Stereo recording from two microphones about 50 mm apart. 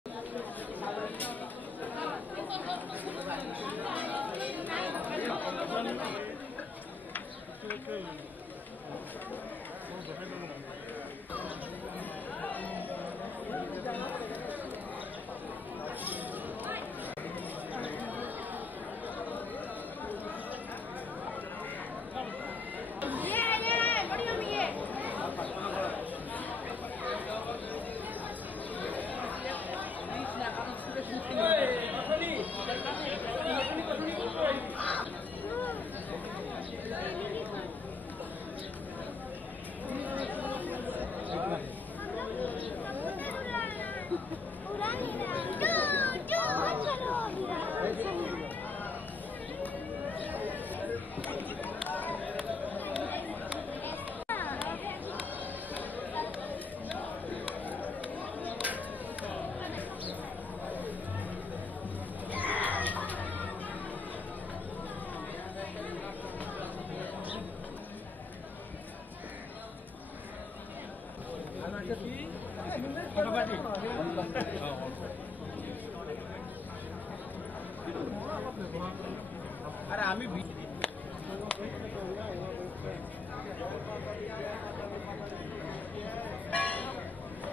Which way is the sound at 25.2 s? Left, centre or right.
Left.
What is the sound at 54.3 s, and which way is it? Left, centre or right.
Chatter, left.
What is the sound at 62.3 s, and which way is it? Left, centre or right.
Chicken, left.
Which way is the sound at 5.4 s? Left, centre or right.
Left.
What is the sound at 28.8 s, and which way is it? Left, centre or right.
Chatter, left.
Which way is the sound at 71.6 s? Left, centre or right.
Left.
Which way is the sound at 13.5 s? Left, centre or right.
Left.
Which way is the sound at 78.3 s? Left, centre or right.
Right.